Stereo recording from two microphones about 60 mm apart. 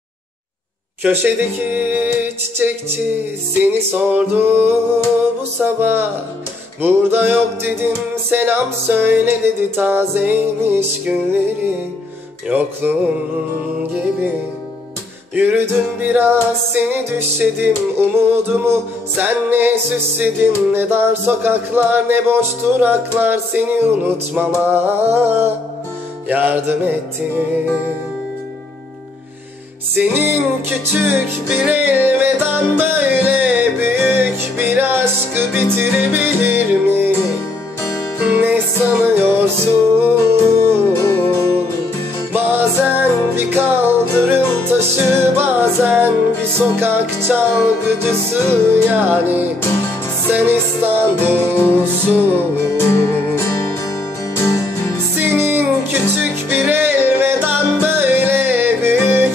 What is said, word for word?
Köşedeki çiçekçi seni sordu bu sabah. Burada yok dedim, selam söyle dedi, tazeymiş günleri yokluğun gibi. Yürüdüm biraz seni düşledim, umudumu senle süsledim. Ne dar sokaklar ne boş duraklar seni unutmama yardım etti. Senin küçük bir elveden böyle büyük bir aşkı bitirebilir mi? Ne sanıyorsun? Bazen bir kaldırım taşı, bazen bir sokak çalgıcısı, yani sen İstanbul'sun. Senin küçük bir elveden böyle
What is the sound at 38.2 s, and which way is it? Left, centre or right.
Music, right.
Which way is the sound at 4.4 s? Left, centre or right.
Right.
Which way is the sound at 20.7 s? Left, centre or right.
Right.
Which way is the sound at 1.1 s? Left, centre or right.
Right.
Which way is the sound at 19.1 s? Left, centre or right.
Right.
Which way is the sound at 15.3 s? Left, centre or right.
Right.